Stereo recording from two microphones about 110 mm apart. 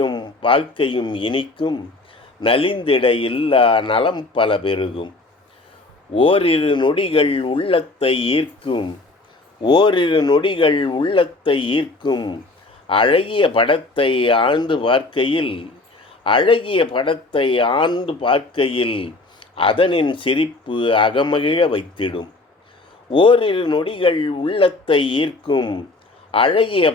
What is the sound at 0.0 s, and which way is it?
Speech, 45° left (ahead or behind).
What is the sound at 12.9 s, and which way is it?
Speech, 50° left (ahead or behind).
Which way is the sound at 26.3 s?
55° left (ahead or behind).